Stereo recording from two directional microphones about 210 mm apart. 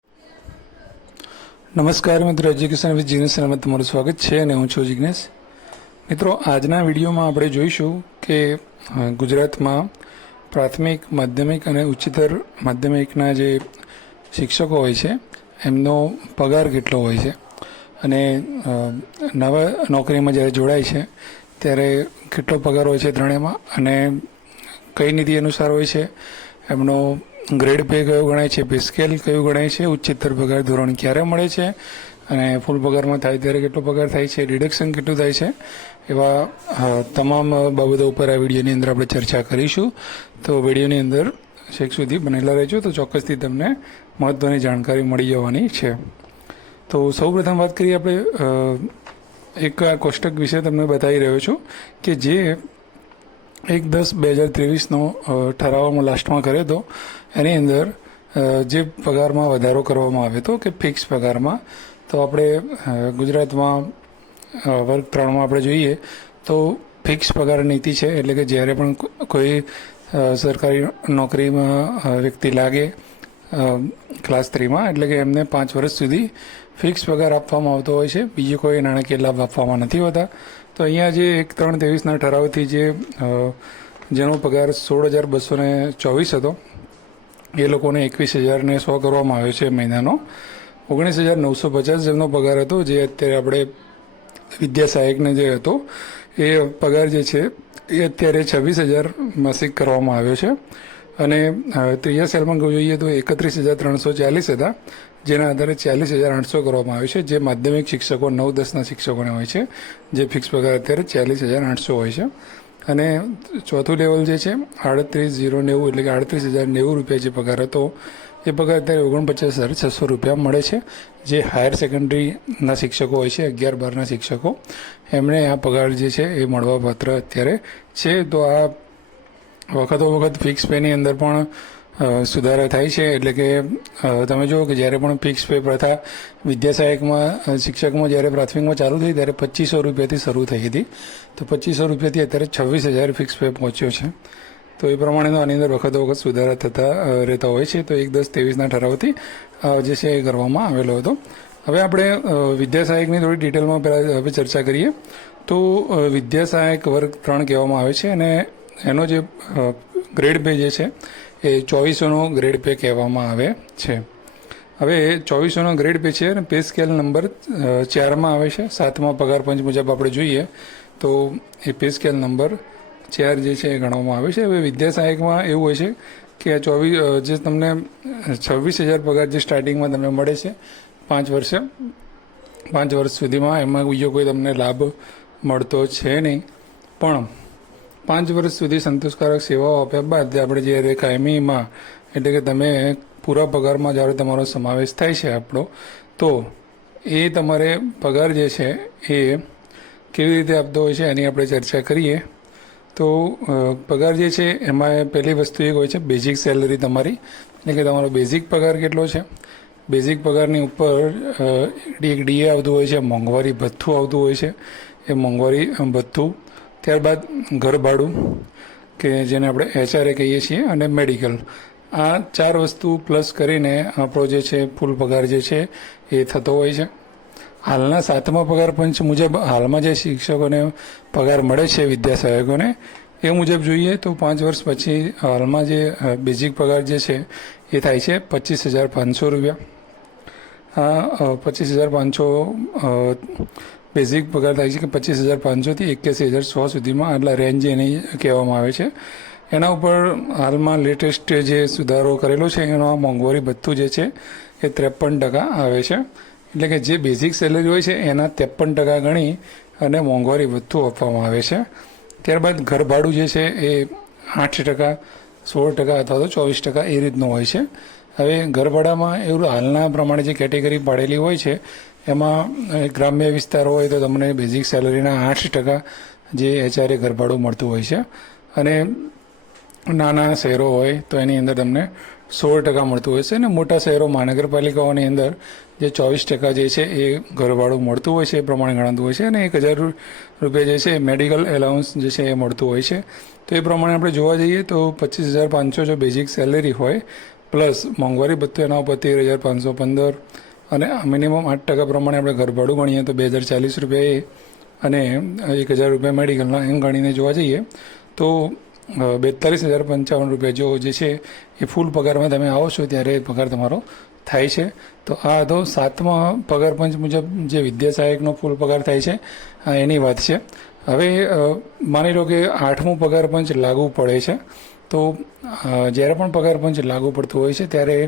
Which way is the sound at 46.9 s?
35° left (ahead or behind).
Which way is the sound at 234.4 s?
40° left (ahead or behind).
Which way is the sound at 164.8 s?
45° left (ahead or behind).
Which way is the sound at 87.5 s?
40° left (ahead or behind).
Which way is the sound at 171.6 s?
45° left (ahead or behind).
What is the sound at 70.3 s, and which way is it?
Speech, 40° left (ahead or behind).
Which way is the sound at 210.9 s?
35° left (ahead or behind).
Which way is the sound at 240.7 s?
40° left (ahead or behind).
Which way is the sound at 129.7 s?
40° left (ahead or behind).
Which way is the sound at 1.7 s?
45° left (ahead or behind).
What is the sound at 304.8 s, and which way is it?
Speech, 40° left (ahead or behind).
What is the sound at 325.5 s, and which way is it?
Speech, 40° left (ahead or behind).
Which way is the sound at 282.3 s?
40° left (ahead or behind).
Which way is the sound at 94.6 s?
40° left (ahead or behind).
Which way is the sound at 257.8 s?
40° left (ahead or behind).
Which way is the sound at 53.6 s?
40° left (ahead or behind).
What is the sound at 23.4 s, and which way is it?
Speech, 40° left (ahead or behind).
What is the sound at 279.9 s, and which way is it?
Speech, 40° left (ahead or behind).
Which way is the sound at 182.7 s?
45° left (ahead or behind).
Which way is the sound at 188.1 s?
40° left (ahead or behind).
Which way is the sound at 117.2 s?
40° left (ahead or behind).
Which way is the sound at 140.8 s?
35° left (ahead or behind).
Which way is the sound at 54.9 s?
30° left (ahead or behind).